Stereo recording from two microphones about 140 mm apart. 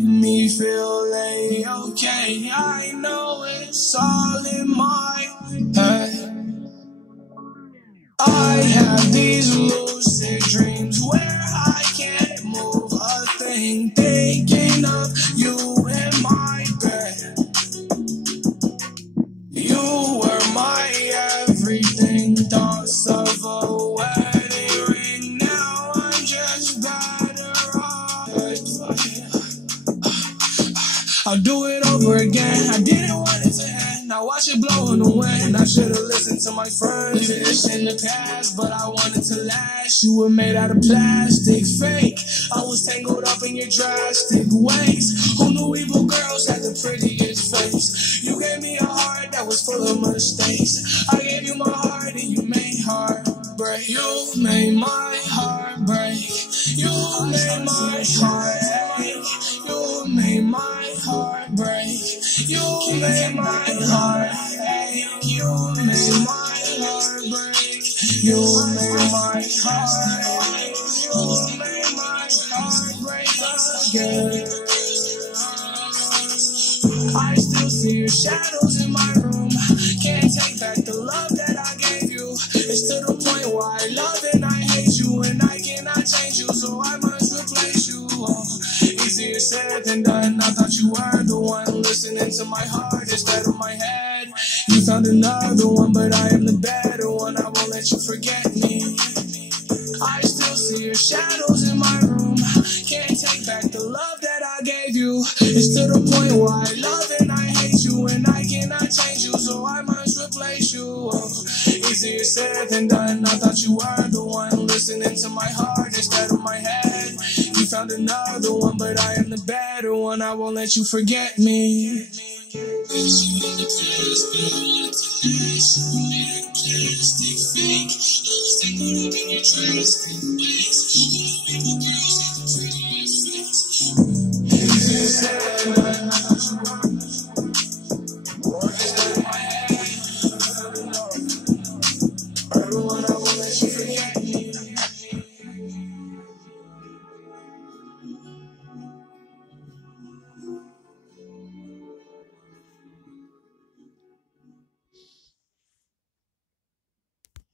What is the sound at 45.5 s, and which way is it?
Music, 35° right (ahead or behind).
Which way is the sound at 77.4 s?
40° right (ahead or behind).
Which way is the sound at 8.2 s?
20° right (ahead or behind).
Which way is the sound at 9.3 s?
20° right (ahead or behind).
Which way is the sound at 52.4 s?
40° right (ahead or behind).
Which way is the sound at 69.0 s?
45° right (ahead or behind).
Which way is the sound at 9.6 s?
45° right (ahead or behind).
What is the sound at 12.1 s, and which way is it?
Music, 25° right (ahead or behind).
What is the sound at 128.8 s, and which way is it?
Music, 25° right (ahead or behind).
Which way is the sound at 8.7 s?
45° right (ahead or behind).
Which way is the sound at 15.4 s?
20° right (ahead or behind).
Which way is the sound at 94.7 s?
50° right (ahead or behind).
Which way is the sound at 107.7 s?
25° right (ahead or behind).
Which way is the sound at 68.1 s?
20° right (ahead or behind).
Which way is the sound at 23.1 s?
45° right (ahead or behind).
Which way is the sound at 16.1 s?
20° right (ahead or behind).